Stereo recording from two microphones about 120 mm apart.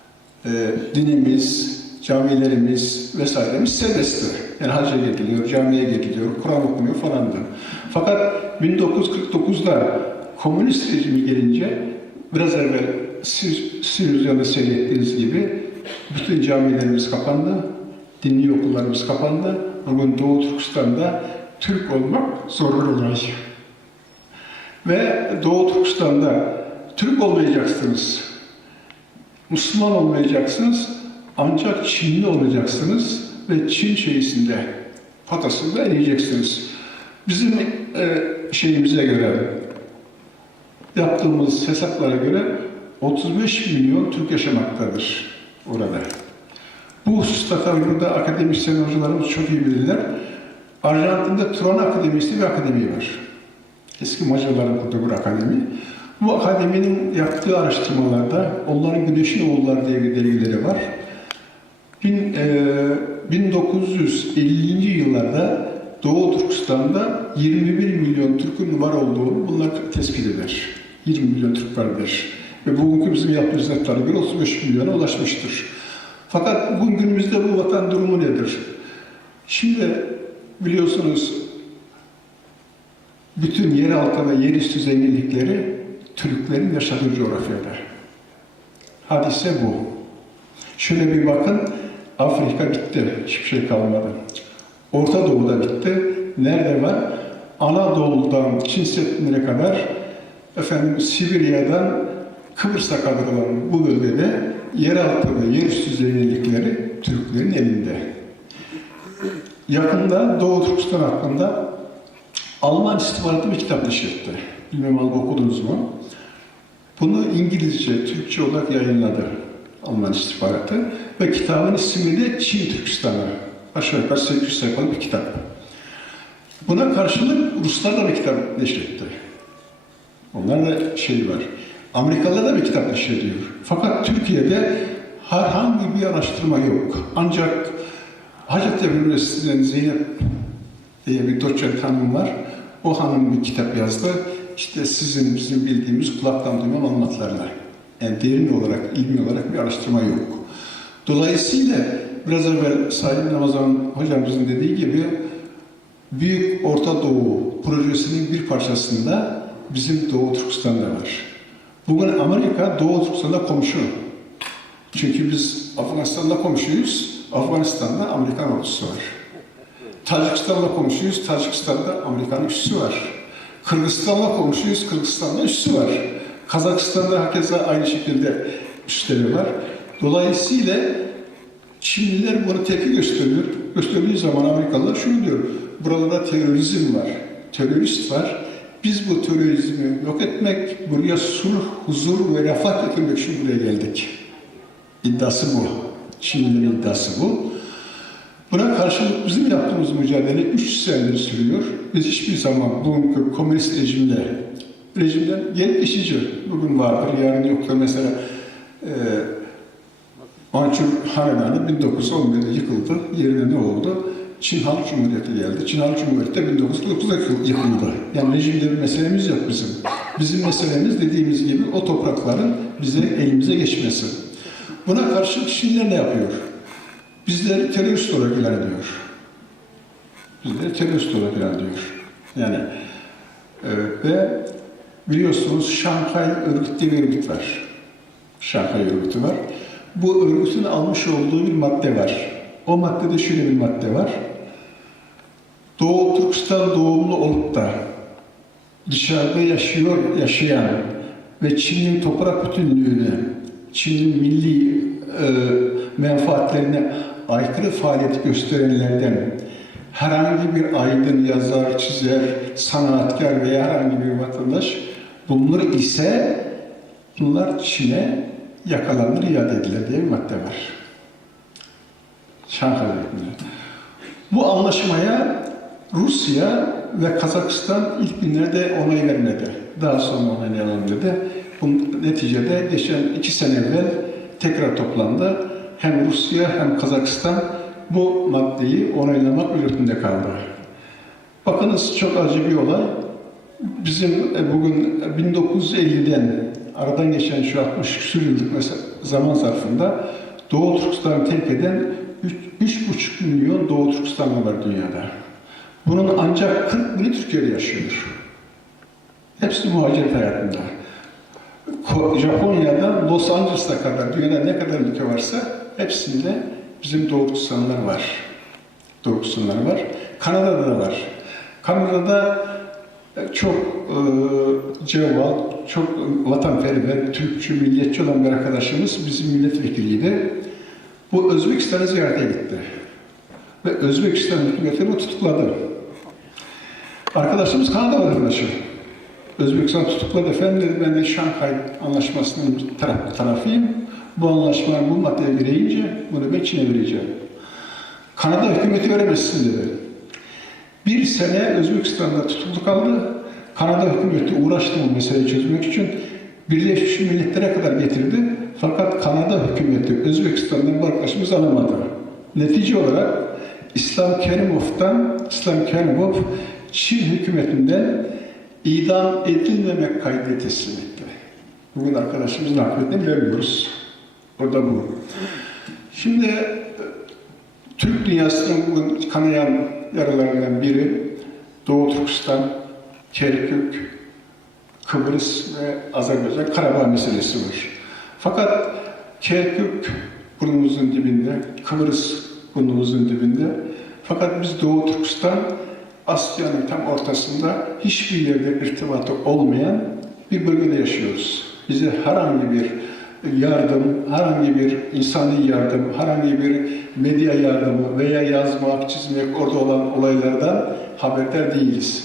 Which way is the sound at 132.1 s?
15° right (ahead or behind).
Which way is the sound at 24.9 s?
15° right (ahead or behind).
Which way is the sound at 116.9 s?
15° right (ahead or behind).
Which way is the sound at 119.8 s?
15° right (ahead or behind).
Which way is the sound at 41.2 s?
15° right (ahead or behind).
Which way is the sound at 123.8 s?
15° right (ahead or behind).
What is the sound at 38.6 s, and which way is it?
A man's voice, 15° right (ahead or behind).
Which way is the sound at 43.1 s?
15° right (ahead or behind).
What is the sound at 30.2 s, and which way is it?
A man's voice, 15° right (ahead or behind).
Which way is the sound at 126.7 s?
15° right (ahead or behind).